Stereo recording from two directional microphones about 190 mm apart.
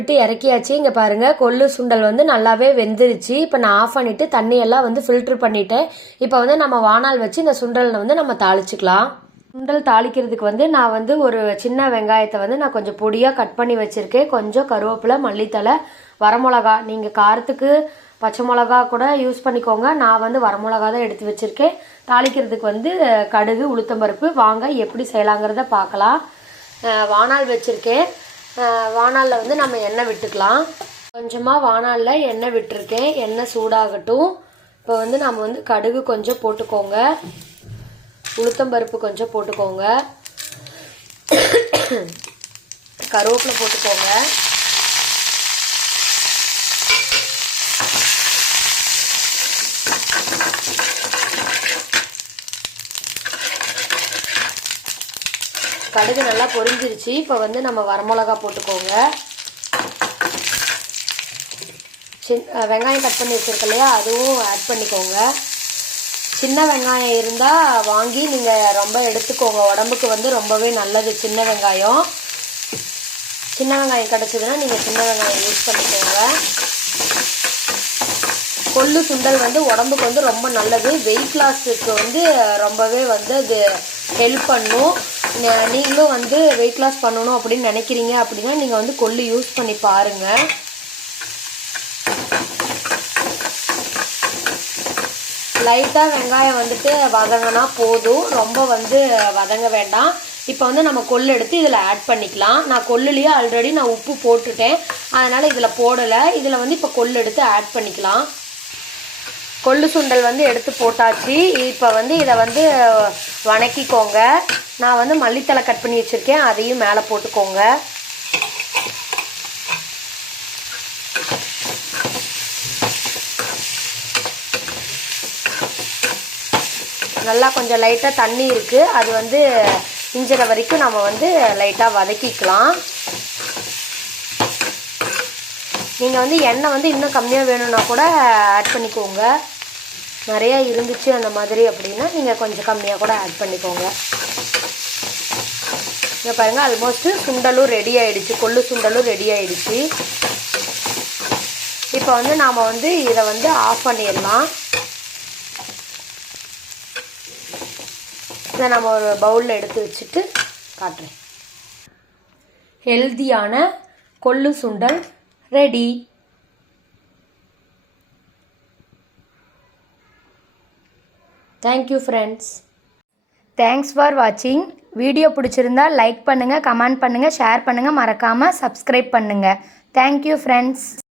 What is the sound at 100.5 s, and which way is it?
Speech, 30° right (ahead or behind).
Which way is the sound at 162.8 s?
15° right (ahead or behind).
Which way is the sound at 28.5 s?
20° right (ahead or behind).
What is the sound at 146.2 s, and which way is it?
Speech, centre (ahead or behind).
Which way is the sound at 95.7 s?
25° right (ahead or behind).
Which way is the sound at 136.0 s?
5° right (ahead or behind).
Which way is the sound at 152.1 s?
5° right (ahead or behind).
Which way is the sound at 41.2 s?
25° right (ahead or behind).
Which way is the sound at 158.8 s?
Centre (ahead or behind).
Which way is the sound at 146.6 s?
10° right (ahead or behind).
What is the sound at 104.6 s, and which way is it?
Speech, 30° right (ahead or behind).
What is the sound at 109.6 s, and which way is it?
Stir, 5° right (ahead or behind).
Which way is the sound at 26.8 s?
20° right (ahead or behind).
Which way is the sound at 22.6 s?
10° right (ahead or behind).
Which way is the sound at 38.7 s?
25° right (ahead or behind).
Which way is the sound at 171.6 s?
30° right (ahead or behind).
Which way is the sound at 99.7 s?
30° right (ahead or behind).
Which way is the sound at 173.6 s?
10° right (ahead or behind).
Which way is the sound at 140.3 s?
10° right (ahead or behind).